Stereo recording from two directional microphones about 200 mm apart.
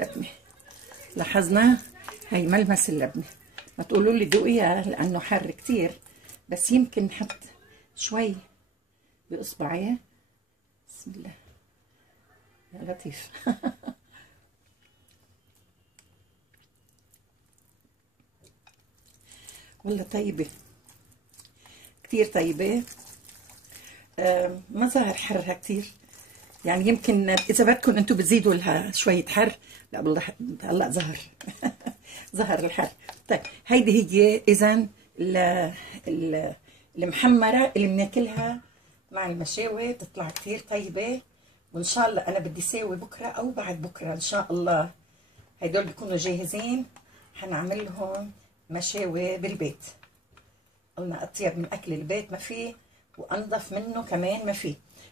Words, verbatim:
اللبنه. لاحظنا هي ملمس اللبنه، ما تقولوا لي دوقيها لانه حر كتير، بس يمكن نحط شوي باصبعي. بسم الله يا لطيف. والله طيبه كتير طيبه، آه ما ظهر حرها كتير، يعني يمكن اذا بدكم انتم بتزيدوا لها شويه حر. لا والله هلا ظهر ظهر الحر. طيب هيدي هي اذا المحمره اللي بناكلها مع المشاوي، بتطلع كتير طيبه. وان شاء الله انا بدي ساوي بكره او بعد بكره ان شاء الله، هدول بيكونوا جاهزين، حنعمل لهم مشاوي بالبيت. قلنا اطيب من اكل البيت ما فيه، وانضف منه كمان ما فيه.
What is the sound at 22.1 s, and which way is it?
Speech, 45° right (ahead or behind).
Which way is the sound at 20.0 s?
45° right (ahead or behind).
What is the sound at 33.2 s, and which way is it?
Speech, 50° right (ahead or behind).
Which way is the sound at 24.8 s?
40° right (ahead or behind).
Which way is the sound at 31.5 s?
40° right (ahead or behind).